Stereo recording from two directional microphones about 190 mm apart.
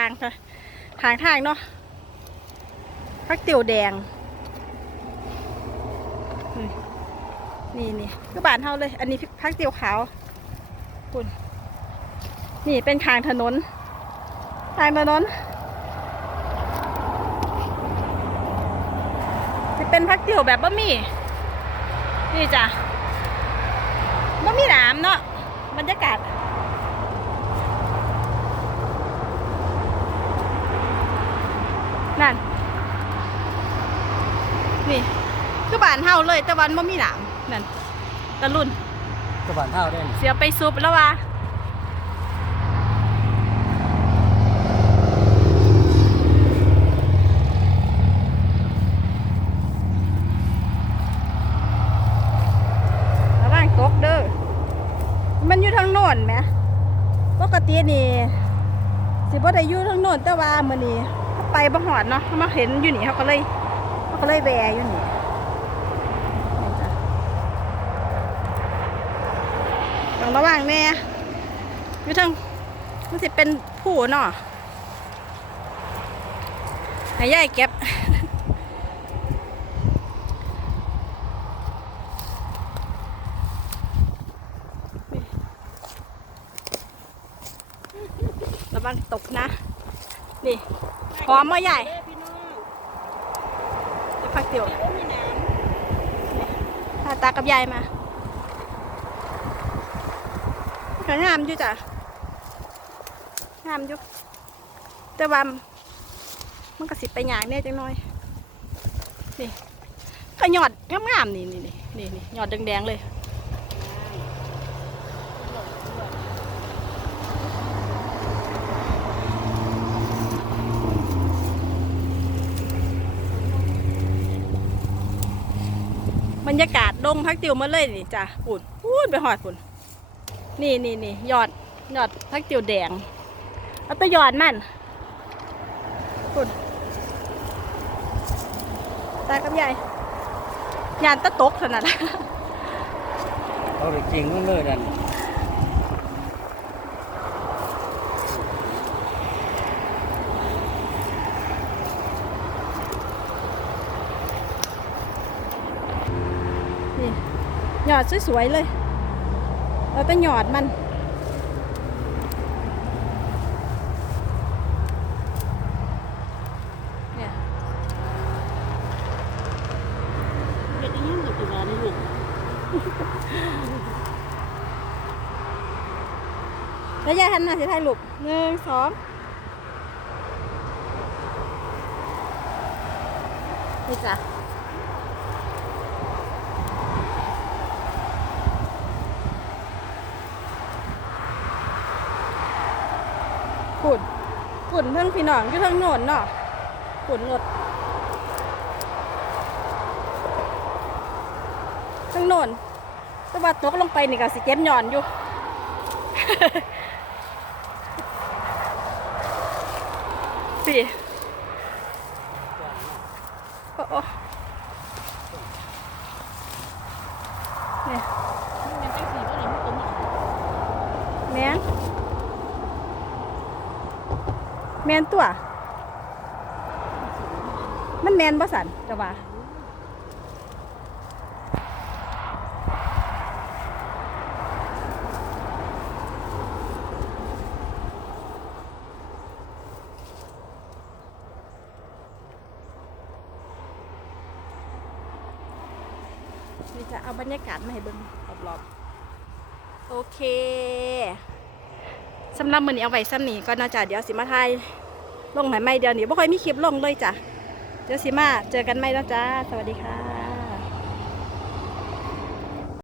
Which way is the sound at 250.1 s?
10° left (ahead or behind).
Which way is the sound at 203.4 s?
15° left (ahead or behind).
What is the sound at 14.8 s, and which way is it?
Speech, 15° left (ahead or behind).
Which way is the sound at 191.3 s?
75° left (ahead or behind).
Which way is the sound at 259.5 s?
Centre (ahead or behind).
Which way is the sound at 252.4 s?
Centre (ahead or behind).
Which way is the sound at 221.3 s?
10° left (ahead or behind).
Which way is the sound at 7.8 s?
10° left (ahead or behind).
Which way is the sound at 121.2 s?
35° right (ahead or behind).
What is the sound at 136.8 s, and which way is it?
Vehicle, 55° right (ahead or behind).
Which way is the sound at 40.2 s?
5° left (ahead or behind).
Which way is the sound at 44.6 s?
25° right (ahead or behind).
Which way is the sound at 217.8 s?
15° left (ahead or behind).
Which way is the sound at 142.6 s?
Centre (ahead or behind).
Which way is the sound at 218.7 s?
10° left (ahead or behind).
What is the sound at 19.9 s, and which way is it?
Speech, 15° left (ahead or behind).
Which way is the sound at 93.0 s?
35° right (ahead or behind).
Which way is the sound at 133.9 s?
10° left (ahead or behind).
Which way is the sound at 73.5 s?
20° right (ahead or behind).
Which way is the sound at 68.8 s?
20° right (ahead or behind).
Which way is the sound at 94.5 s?
45° right (ahead or behind).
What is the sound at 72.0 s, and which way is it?
Speech, 10° left (ahead or behind).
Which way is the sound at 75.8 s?
15° right (ahead or behind).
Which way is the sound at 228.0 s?
10° left (ahead or behind).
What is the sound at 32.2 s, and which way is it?
Speech, 10° left (ahead or behind).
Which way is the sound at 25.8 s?
15° left (ahead or behind).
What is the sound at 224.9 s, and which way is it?
Speech, 10° left (ahead or behind).